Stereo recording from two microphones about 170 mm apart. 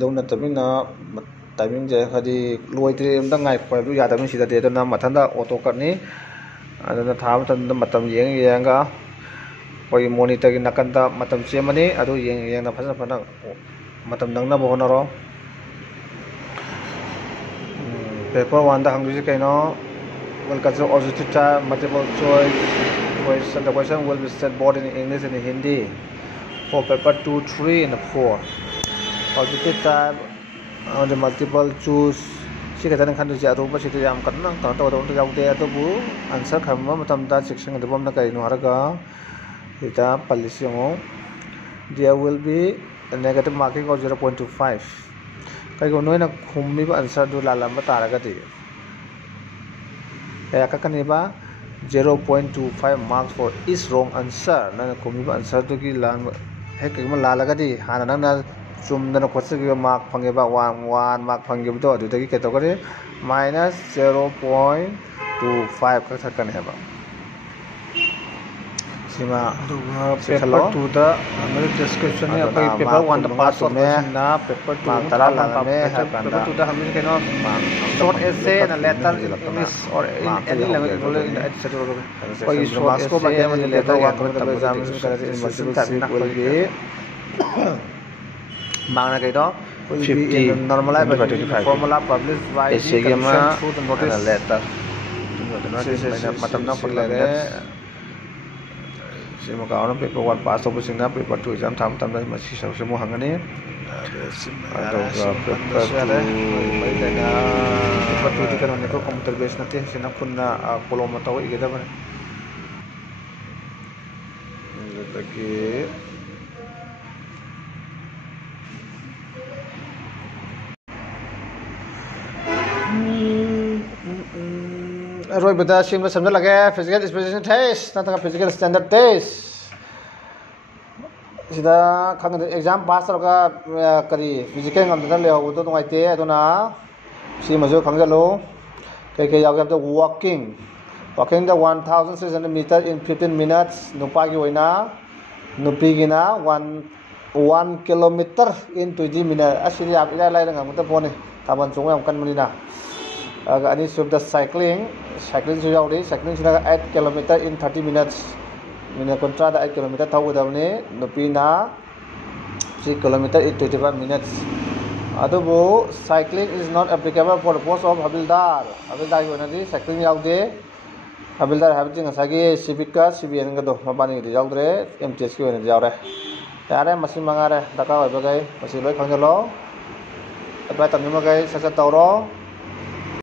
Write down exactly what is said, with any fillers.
ꯗꯧꯅ ꯇꯃꯤꯅ timing हदी लोद्रे गायको यादव सिदे मथन auto Katni था येंगा मोनीटर की नकन चेमनी फज फन नंगनब होनरो पेपर वन हंगी कहीं culture objective multiple choice the question will be set both in English and Hindi for paper two, three and four. Objective type on the multiple choose si ka tan khan ji atu ba si te yam kan na ta to to yaw te atu bu answer kham ma tam ta section de bom na kai no haraga ita policy ngo there will be a negative marking of zero point two five kai go noi na khummi ba answer du la lam ba ta raga ti ya ka kan ba zero point two five marks for each wrong answer na khummi ba answer du ki lan he kai ma la laga di hana nang na चुमदन खोचगी mark fungi one one mark fungi कई minus zero point two five कथकने paper two description paper one pass paper two तरा paper two short essay letter English और any language कोई short को बगे letter one examination करे मांगना कहीं तो fifty normalize formula published by the notice letter मतलब ना पढ़ ले रहे सिम का और पेपर वन पास हो बसिंग ना पेपर टू एग्जाम थाम तम ना मसी सब से मुहंग ने पेपर टू पेपर टू दिखने को कंप्यूटर बेस नते सिना कुन्ना कोलम तो इगदा बने लगे रोई बता सिम समझ लगे फिजिकल एक्सप्रेशन टेस्ट ना फिजिकल स्टैंडर्ड टेस्ट सिदा खंग एग्जाम पास करगा करी फिजिकल ngam ले हो तो नोइते अदुना सि मजो खंगलो कई कई याव तो walking walking the one thousand six hundred metre in fifteen minutes नुपा की होइना नुपी गिना one किलोमीटर इन twenty minutes असि याब इला लाइ ngam तो फोने ताबन चोंग याम कन मनिना अनि सुब द साइक्लिंग साइक्लिंग जो यावदे cycling Cina eight kilometre in thirty minutes minute कंट्रा the eight kilometre थावदबने नुपीना three kilometre in twenty-five minutes अदुबो cycling is not applicable for the post of हबिलदार हबिलदार होनदि cycling यावदे हबिलदार हाबिति ngसागी civic का सिबिएन गदो मबानी दि यावद्रे MTS की होने यावरे यारे मसि मंगारे दका होबगै मसि लोय खंगलो अबाय तनिमगै ससा तौरो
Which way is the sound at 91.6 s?
15° left (ahead or behind).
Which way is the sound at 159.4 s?
35° right (ahead or behind).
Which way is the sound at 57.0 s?
20° left (ahead or behind).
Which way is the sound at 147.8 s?
15° right (ahead or behind).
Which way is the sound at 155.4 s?
10° right (ahead or behind).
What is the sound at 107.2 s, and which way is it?
A man's voice, 5° left (ahead or behind).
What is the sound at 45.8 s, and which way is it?
Speech, 35° left (ahead or behind).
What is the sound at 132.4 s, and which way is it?
Speech, 35° right (ahead or behind).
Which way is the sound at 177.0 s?
10° right (ahead or behind).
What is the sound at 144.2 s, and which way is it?
Speech, 35° right (ahead or behind).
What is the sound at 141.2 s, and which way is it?
Speech, 35° right (ahead or behind).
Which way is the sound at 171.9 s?
10° right (ahead or behind).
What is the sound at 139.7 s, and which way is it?
A man's voice, 15° right (ahead or behind).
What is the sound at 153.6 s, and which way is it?
Speech, 35° right (ahead or behind).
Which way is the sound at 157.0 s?
10° right (ahead or behind).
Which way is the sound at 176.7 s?
35° right (ahead or behind).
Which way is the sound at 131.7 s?
10° right (ahead or behind).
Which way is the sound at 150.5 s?
15° right (ahead or behind).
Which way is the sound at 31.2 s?
40° left (ahead or behind).